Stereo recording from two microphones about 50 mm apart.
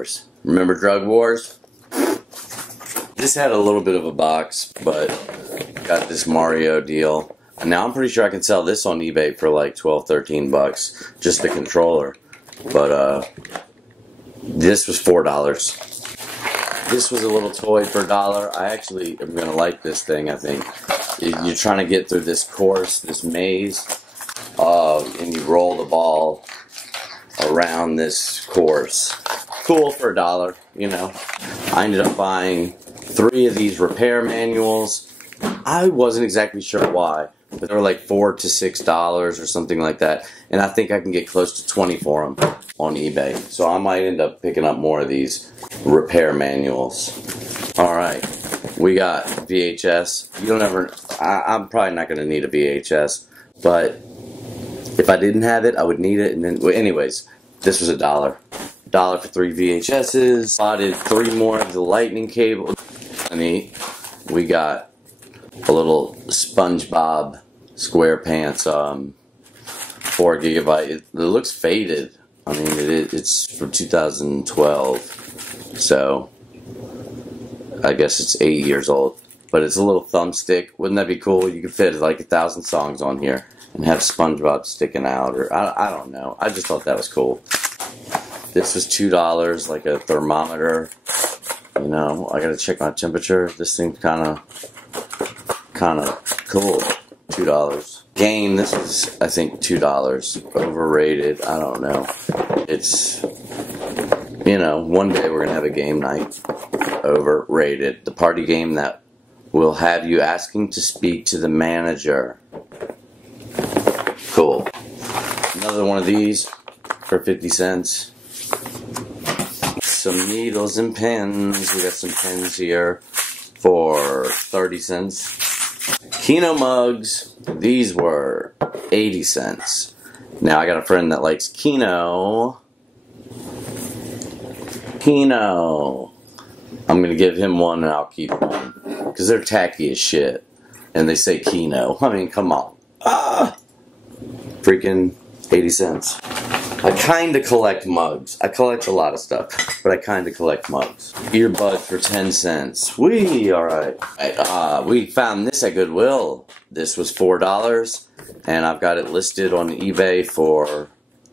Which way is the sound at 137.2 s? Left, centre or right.
Centre.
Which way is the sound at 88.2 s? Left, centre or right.
Centre.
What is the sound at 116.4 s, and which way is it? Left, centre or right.
Crumpling, right.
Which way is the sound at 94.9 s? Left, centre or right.
Right.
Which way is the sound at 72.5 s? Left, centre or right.
Right.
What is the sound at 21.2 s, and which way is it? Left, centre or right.
Speech, centre.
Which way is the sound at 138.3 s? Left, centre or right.
Right.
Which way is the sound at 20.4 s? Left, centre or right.
Right.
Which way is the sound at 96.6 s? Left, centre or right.
Right.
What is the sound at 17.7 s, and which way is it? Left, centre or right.
Speech, right.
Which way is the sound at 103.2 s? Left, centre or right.
Right.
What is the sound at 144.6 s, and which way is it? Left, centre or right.
Speech, centre.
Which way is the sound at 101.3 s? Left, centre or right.
Right.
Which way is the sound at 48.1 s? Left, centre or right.
Right.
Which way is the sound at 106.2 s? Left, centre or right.
Right.